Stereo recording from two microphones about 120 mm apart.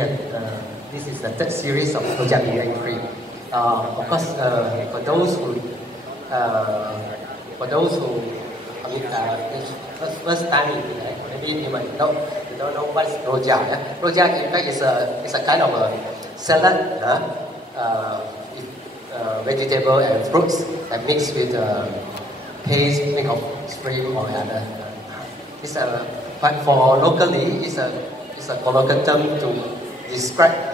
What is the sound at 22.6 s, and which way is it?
A man's voice, 30° right (ahead or behind).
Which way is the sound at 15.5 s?
35° right (ahead or behind).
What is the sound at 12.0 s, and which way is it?
A man's voice, 35° right (ahead or behind).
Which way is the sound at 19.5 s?
30° right (ahead or behind).